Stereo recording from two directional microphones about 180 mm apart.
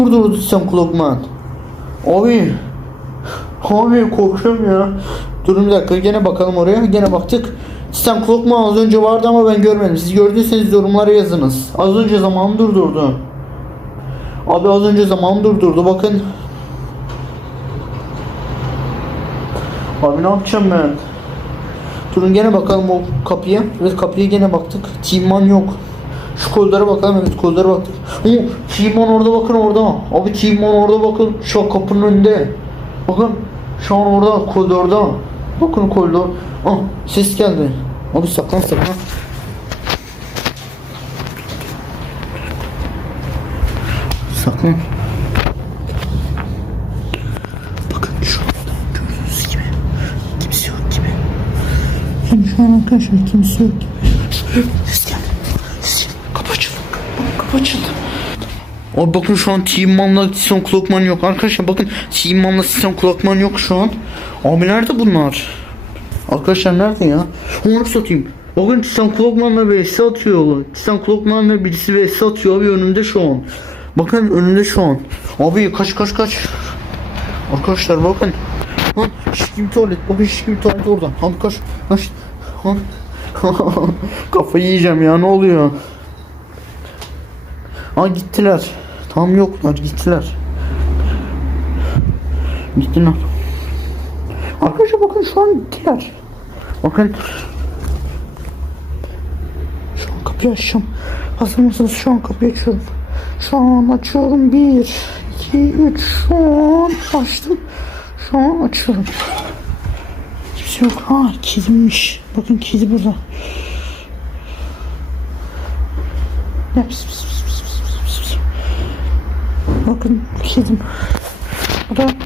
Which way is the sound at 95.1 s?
25° right (ahead or behind).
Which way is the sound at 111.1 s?
30° left (ahead or behind).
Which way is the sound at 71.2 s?
45° left (ahead or behind).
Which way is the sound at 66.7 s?
10° left (ahead or behind).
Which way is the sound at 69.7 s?
25° left (ahead or behind).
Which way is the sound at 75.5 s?
25° right (ahead or behind).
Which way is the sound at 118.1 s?
40° left (ahead or behind).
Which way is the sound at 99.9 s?
25° left (ahead or behind).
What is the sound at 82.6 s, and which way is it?
A woman's voice, 20° right (ahead or behind).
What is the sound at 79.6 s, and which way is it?
Speech, 20° left (ahead or behind).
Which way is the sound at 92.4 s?
10° right (ahead or behind).